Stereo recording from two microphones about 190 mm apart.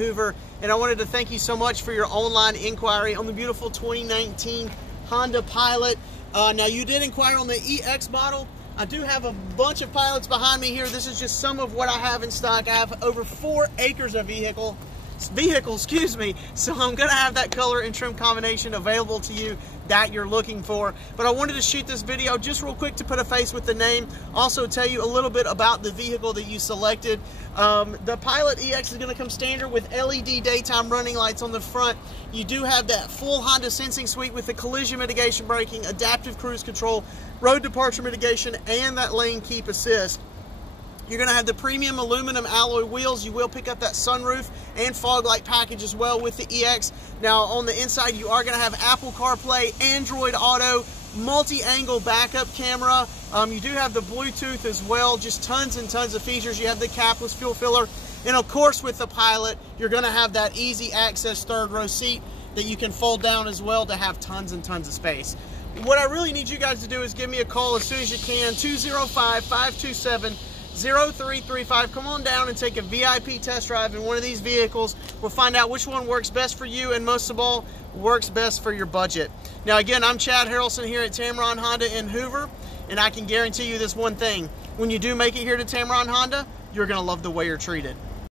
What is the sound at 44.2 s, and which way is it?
Speech, 15° left (ahead or behind).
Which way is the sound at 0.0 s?
10° left (ahead or behind).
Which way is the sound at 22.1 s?
10° left (ahead or behind).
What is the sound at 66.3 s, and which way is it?
Speech, 10° left (ahead or behind).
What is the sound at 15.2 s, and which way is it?
Speech, 10° right (ahead or behind).